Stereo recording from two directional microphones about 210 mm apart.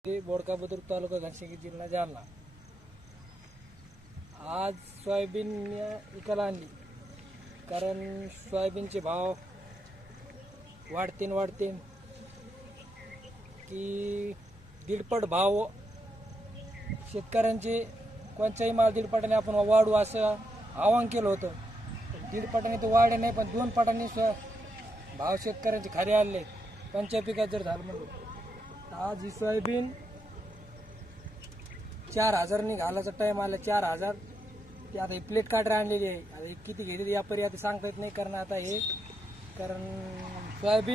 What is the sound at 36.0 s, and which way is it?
Speech, 10° left (ahead or behind).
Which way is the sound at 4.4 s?
5° right (ahead or behind).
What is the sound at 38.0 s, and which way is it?
Speech, 10° left (ahead or behind).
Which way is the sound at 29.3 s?
15° right (ahead or behind).